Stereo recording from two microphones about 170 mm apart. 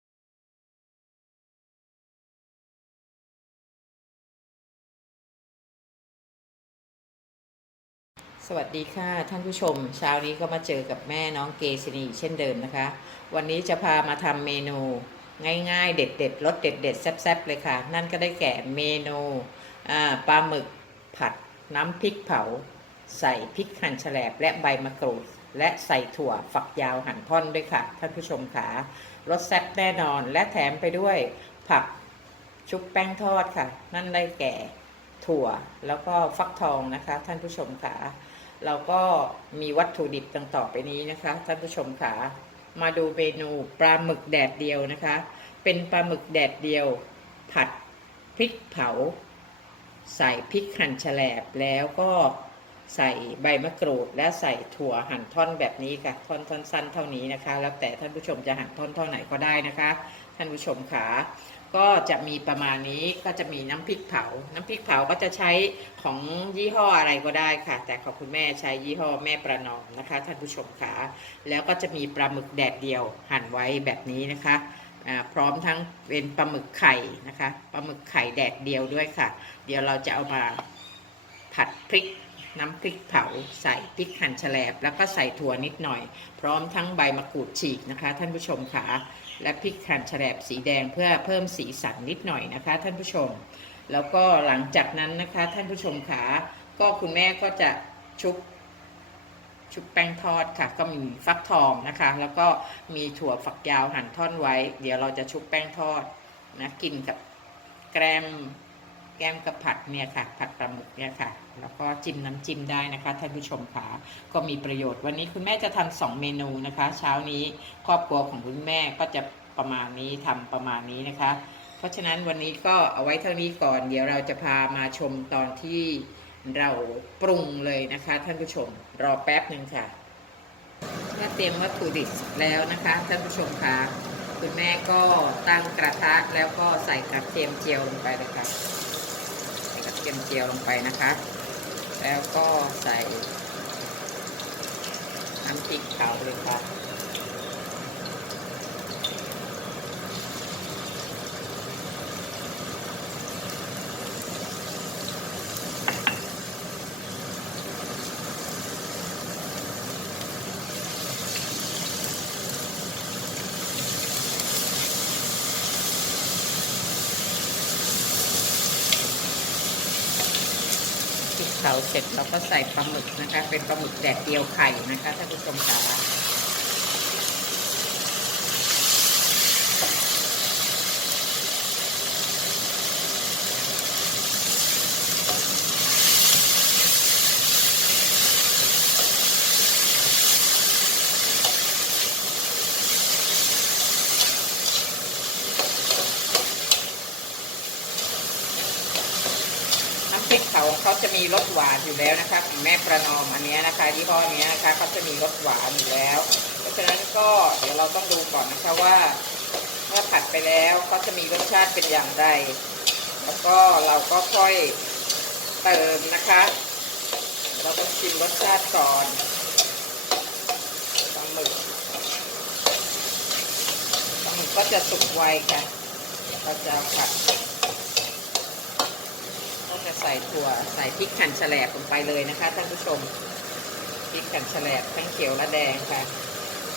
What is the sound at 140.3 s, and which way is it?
Speech, 80° left.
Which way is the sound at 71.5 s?
50° left (ahead or behind).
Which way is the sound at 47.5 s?
55° left (ahead or behind).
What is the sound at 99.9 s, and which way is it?
A woman's voice, 55° left (ahead or behind).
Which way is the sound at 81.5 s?
50° left (ahead or behind).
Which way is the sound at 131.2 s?
50° left (ahead or behind).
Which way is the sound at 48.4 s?
55° left (ahead or behind).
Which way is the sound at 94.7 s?
55° left (ahead or behind).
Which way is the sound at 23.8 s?
45° left (ahead or behind).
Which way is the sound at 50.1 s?
55° left (ahead or behind).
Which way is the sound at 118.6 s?
40° left (ahead or behind).